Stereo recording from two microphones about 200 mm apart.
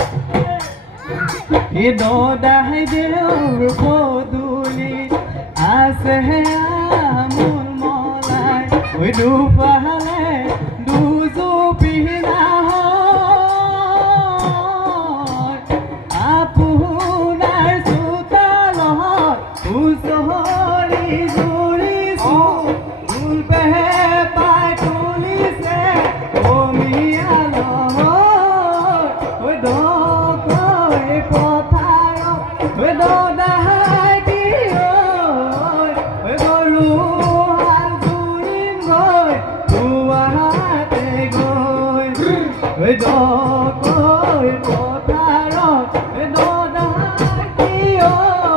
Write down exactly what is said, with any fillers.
এনো দাহাই দেউর পদুলি আছে আমুল মলাই ওই দুপাহালে দুজু পিনা হয় আপোনাৰ চোতালত উচহৰি জুৰিছো ফুল পেহে পাই তুলিছে অমিয়াল ওই দকৈ পথাৰত ওই দদাই দিয় ওই গৰু হাল জুৰিম গৈ দুৱাতে গৈ ওই দকৈ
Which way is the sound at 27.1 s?
30° right (ahead or behind).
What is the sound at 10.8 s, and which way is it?
Music, 25° right (ahead or behind).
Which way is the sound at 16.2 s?
25° right (ahead or behind).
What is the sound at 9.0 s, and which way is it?
Speech, 30° right (ahead or behind).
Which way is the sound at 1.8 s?
25° right (ahead or behind).